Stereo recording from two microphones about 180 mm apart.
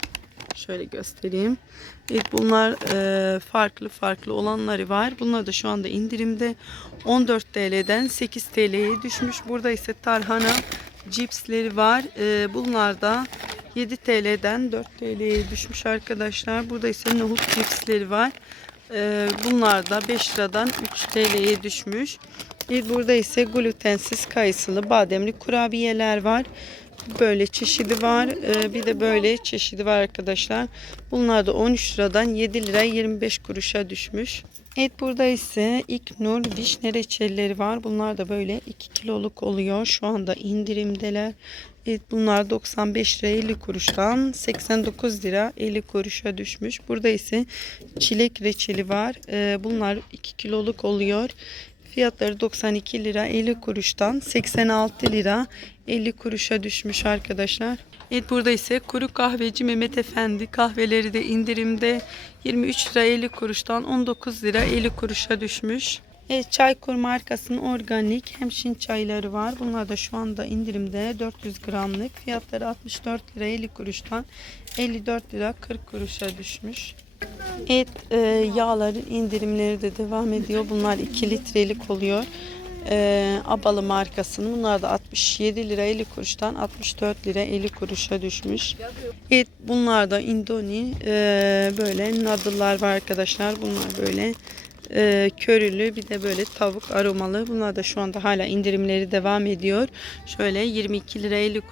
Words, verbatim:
Şöyle göstereyim. Evet, bunlar e, farklı farklı olanları var. Bunlar da şu anda indirimde. on dört TL'den sekiz TL'ye düşmüş. Burada ise tarhana cipsleri var. E, bunlar da yedi TL'den dört TL'ye düşmüş arkadaşlar. Burada ise nohut cipsleri var. E, bunlar da beş liradan üç TL'ye düşmüş. E, burada ise glutensiz kayısılı bademli kurabiyeler var. Böyle çeşidi var. Ee, bir de böyle çeşidi var arkadaşlar. Bunlar da on üç liradan yedi lira yirmi beş kuruşa düşmüş. Evet, burada ise İknur vişne reçelleri var. Bunlar da böyle iki kiloluk oluyor. Şu anda indirimdeler. Evet, bunlar doksan beş lira elli kuruştan seksen dokuz lira elli kuruşa düşmüş. Burada ise çilek reçeli var. Ee, bunlar iki kiloluk oluyor. Fiyatları doksan iki lira elli kuruştan seksen altı lira elli kuruşa düşmüş arkadaşlar. Evet, burada ise kuru kahveci Mehmet Efendi kahveleri de indirimde yirmi üç lira elli kuruştan on dokuz lira elli kuruşa düşmüş. Evet, Çaykur markasının organik hemşin çayları var. Bunlar da şu anda indirimde dört yüz gramlık. Fiyatları altmış dört lira elli kuruştan elli dört lira kırk kuruşa düşmüş. Evet, e, yağların indirimleri de devam ediyor. Bunlar iki litrelik oluyor. E, Abalı markasının. Bunlar da altmış yedi lira elli kuruştan altmış dört lira elli kuruşa düşmüş. Evet, bunlar da Indoni e, böyle nadıllar var arkadaşlar. Bunlar böyle e, körülü, bir de böyle tavuk aromalı. Bunlar da şu anda hala indirimleri devam ediyor. Şöyle yirmi iki lira elli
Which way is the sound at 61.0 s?
Centre (ahead or behind).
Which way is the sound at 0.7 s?
20° right (ahead or behind).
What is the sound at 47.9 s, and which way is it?
Speech, 20° right (ahead or behind).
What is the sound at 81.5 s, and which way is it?
Speech, centre (ahead or behind).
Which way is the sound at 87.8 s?
Centre (ahead or behind).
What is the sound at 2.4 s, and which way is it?
Speech, 15° right (ahead or behind).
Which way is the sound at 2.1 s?
30° right (ahead or behind).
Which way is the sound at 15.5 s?
5° left (ahead or behind).